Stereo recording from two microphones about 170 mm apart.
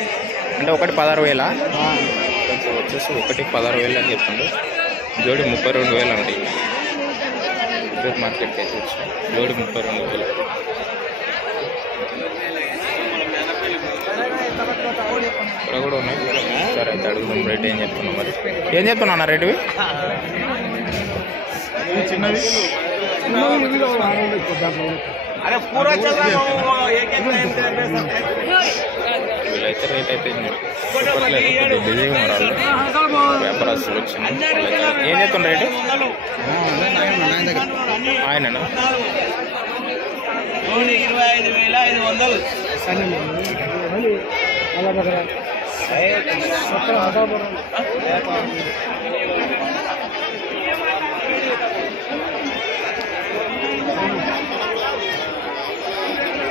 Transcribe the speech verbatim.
అంటే ఒకటి పదహారు వేల వచ్చేసి ఒకటి పదహారు వేలు అని చెప్తుండ్రు. జోడి ముప్పై రెండు వేలు అండి. మార్కెట్కి అయితే వచ్చి జోడి ముప్పై రెండు వేలు. ఇక్కడ కూడా ఉన్నాయి. సరే అయితే అడుగుదాం రేట్ ఏం చెప్తున్నాం. మరి ఏం చెప్తున్నా అన్న రేటువి? చిన్నవి వీళ్ళైతే రేట్ అయితే చెప్పట్లేదు, బిజీగా ఉన్నారు వ్యాపారస్తులు వచ్చింది. ఏం చెప్తున్నా రేటు? ఆయననా ఇరవై ఐదు వేల ఐదు వందలు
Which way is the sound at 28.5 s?
60° right (ahead or behind).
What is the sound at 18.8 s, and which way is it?
Speech, 15° right (ahead or behind).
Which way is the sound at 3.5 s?
Centre (ahead or behind).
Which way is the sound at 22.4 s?
50° right (ahead or behind).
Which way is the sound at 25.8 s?
15° right (ahead or behind).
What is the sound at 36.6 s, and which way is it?
Speech, 85° right.